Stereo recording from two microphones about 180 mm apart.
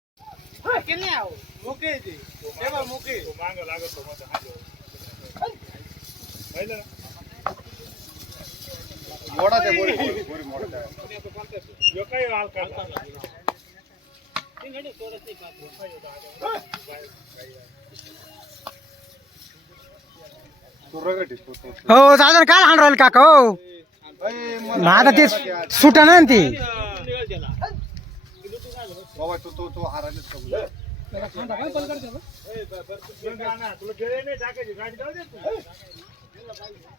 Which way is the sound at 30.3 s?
30° left (ahead or behind).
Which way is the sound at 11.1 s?
60° right (ahead or behind).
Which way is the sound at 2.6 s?
35° right (ahead or behind).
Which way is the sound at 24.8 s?
20° right (ahead or behind).